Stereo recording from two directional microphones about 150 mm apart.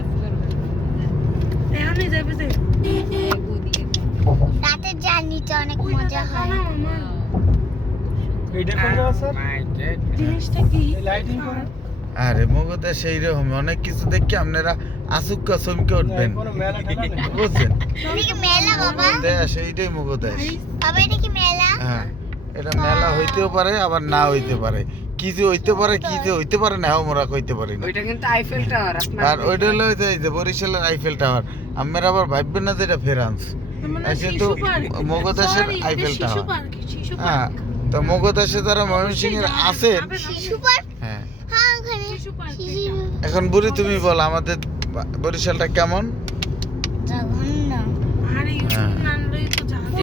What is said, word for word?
এখানে যাবে যে রাতে জার্নিটা অনেক মজা হয়। এইটা কোন জায়গা স্যার? জিনিসটা কি লাইটিং করে? আরে মগতে সেই রকম অনেক কিছু দেখি আপনারা আসুক্কা চমকে উঠবেন বুঝছেন? এটা কি মেলা বাবা? দেখ সেইটাই মগতে বাবা, এটা কি মেলা? হ্যাঁ এটা মেলা হইতেও পারে আবার না হইতে পারে, কি যে হইতে পারে কি যে হইতে পারে না আমরা কইতে পারি না। ওইটা কিন্তু আইফেল টাওয়ার আপনারা, আর ওইটা হলো এই যে বরিশালের আইফেল টাওয়ার। আমরা আবার ভাববেন না যে এটা ফ্রান্স, এসে তো মগদেশের আইফেল টাওয়ার। হ্যাঁ তো মগদেশে যারা ময়মনসিংহের আছেন, হ্যাঁ এখন বুড়ি তুমি বল আমাদের বরিশালটা কেমন?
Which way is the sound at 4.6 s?
15° right (ahead or behind).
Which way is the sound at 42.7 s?
15° right (ahead or behind).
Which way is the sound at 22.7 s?
10° right (ahead or behind).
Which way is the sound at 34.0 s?
10° right (ahead or behind).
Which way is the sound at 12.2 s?
5° right (ahead or behind).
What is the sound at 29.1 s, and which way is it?
Speech, 15° right (ahead or behind).